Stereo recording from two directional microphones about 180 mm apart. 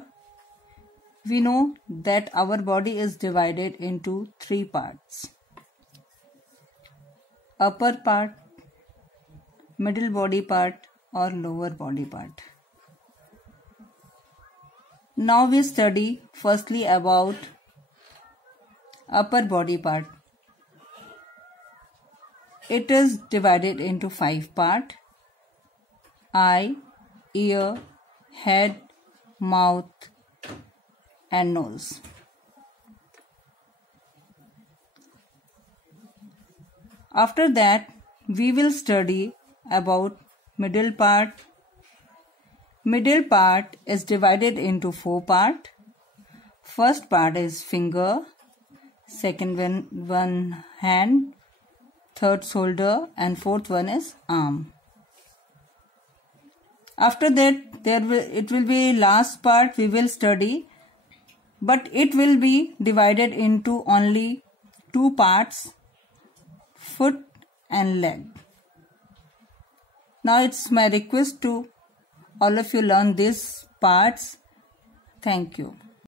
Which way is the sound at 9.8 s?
20° left (ahead or behind).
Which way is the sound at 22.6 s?
20° left (ahead or behind).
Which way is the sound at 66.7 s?
30° left (ahead or behind).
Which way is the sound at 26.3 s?
25° left (ahead or behind).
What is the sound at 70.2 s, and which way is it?
Speech, 25° left (ahead or behind).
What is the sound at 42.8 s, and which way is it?
A woman's voice, 20° left (ahead or behind).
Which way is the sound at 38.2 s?
20° left (ahead or behind).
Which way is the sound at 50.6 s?
30° left (ahead or behind).